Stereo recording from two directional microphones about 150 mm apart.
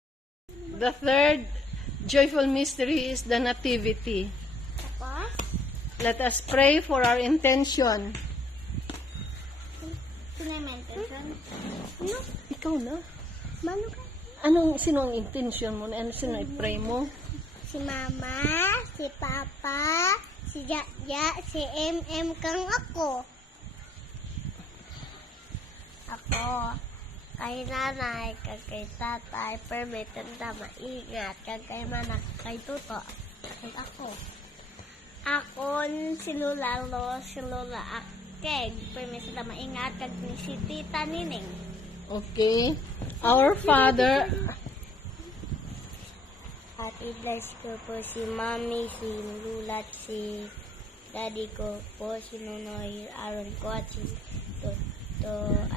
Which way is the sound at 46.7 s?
15° left (ahead or behind).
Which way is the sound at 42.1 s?
25° left (ahead or behind).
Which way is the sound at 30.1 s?
Centre (ahead or behind).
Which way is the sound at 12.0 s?
Centre (ahead or behind).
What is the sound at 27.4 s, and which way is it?
Child singing, 5° left (ahead or behind).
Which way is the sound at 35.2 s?
10° left (ahead or behind).